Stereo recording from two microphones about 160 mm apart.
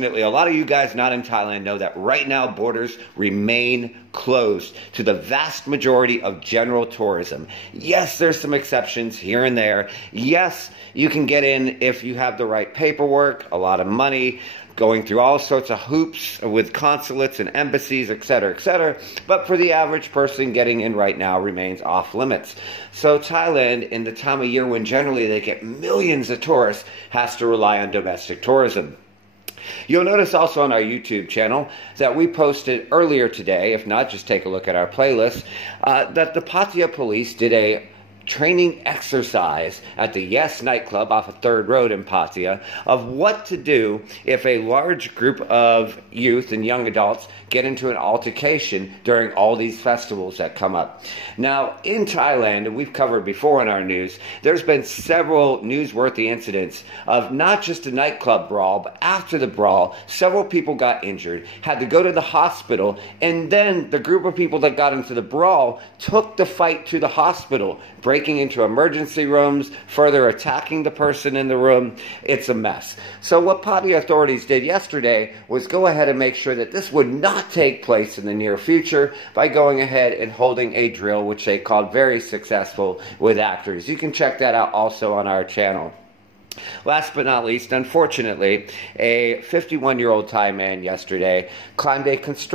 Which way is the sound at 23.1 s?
40° right (ahead or behind).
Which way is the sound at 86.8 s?
40° right (ahead or behind).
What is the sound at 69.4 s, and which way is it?
Speech, 35° right (ahead or behind).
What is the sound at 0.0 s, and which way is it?
Speech, 40° right (ahead or behind).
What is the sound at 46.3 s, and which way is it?
Speech, 35° right (ahead or behind).